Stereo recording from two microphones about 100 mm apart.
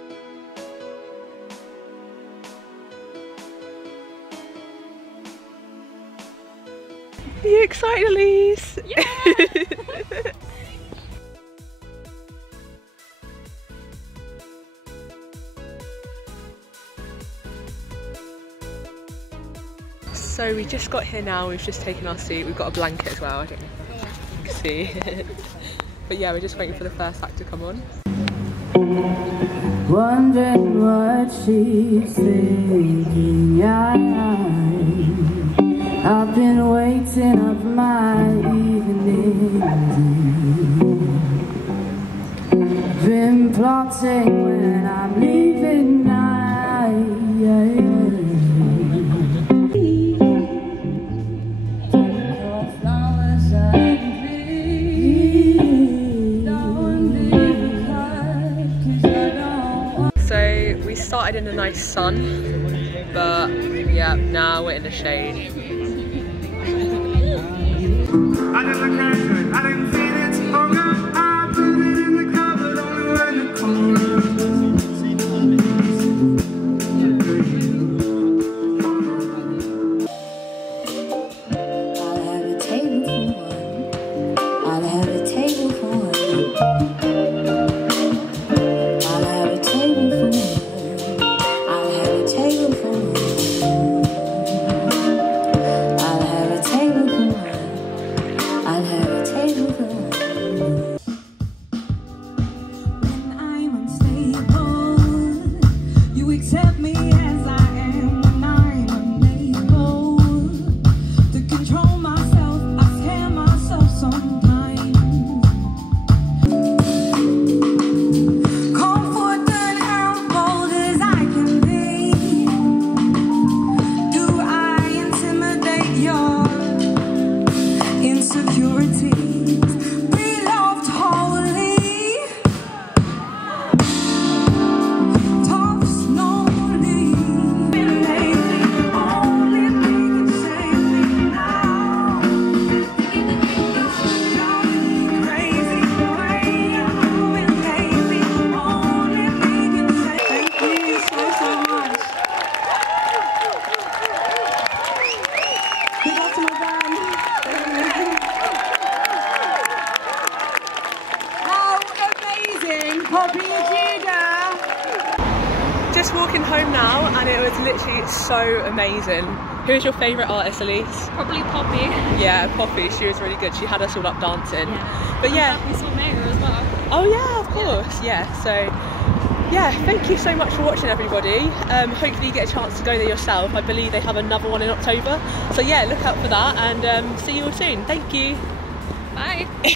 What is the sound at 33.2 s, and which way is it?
Music, 20° right (ahead or behind).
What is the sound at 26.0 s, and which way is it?
Speech, 40° left (ahead or behind).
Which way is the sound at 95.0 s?
Centre (ahead or behind).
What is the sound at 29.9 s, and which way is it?
Music, 20° right (ahead or behind).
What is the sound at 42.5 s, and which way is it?
Music, 20° right (ahead or behind).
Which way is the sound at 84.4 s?
20° left (ahead or behind).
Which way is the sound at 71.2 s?
20° right (ahead or behind).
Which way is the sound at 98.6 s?
20° left (ahead or behind).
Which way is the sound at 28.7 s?
20° right (ahead or behind).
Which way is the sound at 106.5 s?
55° left (ahead or behind).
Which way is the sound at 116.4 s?
10° right (ahead or behind).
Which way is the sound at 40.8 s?
20° right (ahead or behind).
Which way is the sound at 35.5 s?
20° right (ahead or behind).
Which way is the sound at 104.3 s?
55° left (ahead or behind).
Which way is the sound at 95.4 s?
15° left (ahead or behind).